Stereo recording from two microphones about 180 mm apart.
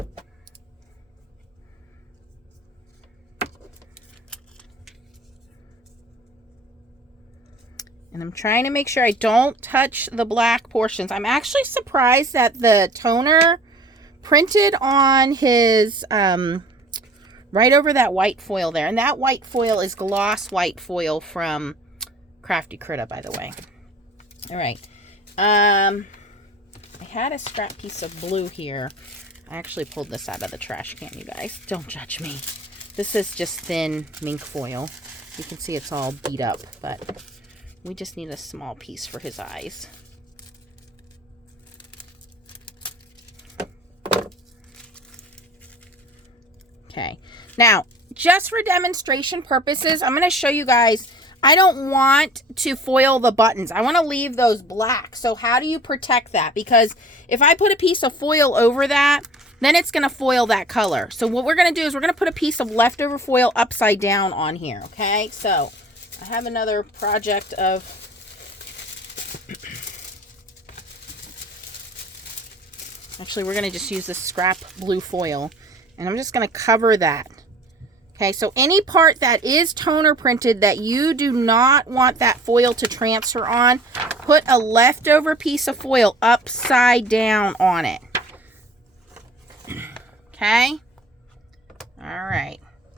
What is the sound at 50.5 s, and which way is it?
A woman's voice, 15° left (ahead or behind).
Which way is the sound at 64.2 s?
30° left (ahead or behind).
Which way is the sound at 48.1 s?
10° right (ahead or behind).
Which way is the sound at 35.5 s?
20° right (ahead or behind).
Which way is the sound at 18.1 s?
5° right (ahead or behind).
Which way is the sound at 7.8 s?
20° left (ahead or behind).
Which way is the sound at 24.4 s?
35° left (ahead or behind).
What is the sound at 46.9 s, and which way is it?
Speech, 25° left (ahead or behind).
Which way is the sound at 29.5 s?
10° right (ahead or behind).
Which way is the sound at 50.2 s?
Centre (ahead or behind).